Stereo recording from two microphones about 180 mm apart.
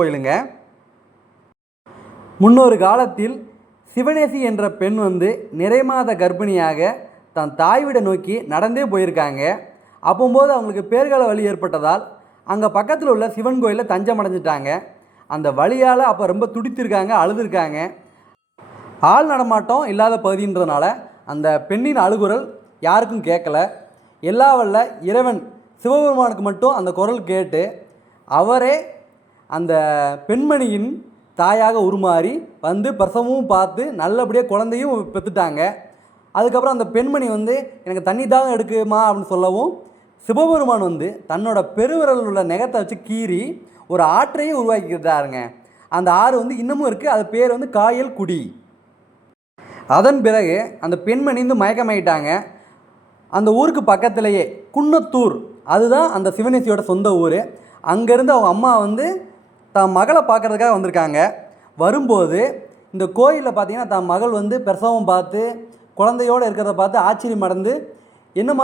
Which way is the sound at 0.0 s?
Centre (ahead or behind).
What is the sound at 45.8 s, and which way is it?
A man's voice, 10° left (ahead or behind).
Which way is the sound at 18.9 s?
5° left (ahead or behind).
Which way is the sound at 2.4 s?
15° left (ahead or behind).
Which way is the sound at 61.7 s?
10° left (ahead or behind).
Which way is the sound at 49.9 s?
Centre (ahead or behind).